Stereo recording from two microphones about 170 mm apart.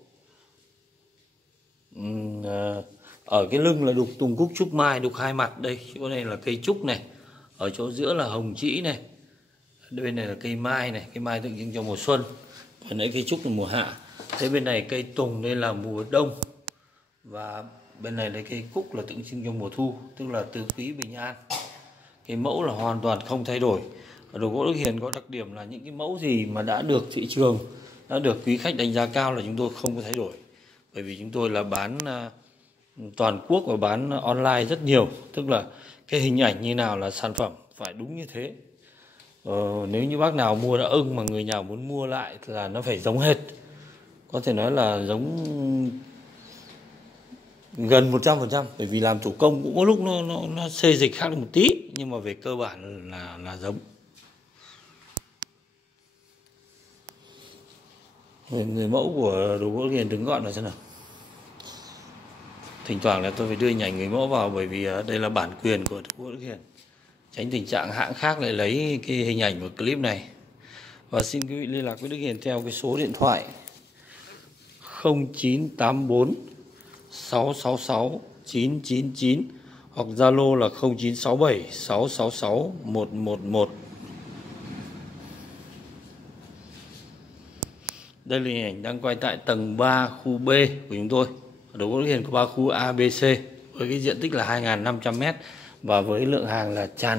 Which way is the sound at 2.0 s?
5° right (ahead or behind).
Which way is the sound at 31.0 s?
Centre (ahead or behind).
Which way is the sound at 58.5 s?
20° right (ahead or behind).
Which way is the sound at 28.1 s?
10° right (ahead or behind).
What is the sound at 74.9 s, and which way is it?
Speech, 10° right (ahead or behind).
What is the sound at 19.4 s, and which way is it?
A man's voice, 10° right (ahead or behind).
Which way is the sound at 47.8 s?
15° right (ahead or behind).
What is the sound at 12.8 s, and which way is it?
Speech, 35° right (ahead or behind).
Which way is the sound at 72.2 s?
Centre (ahead or behind).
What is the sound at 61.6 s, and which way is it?
Vehicle, 25° right (ahead or behind).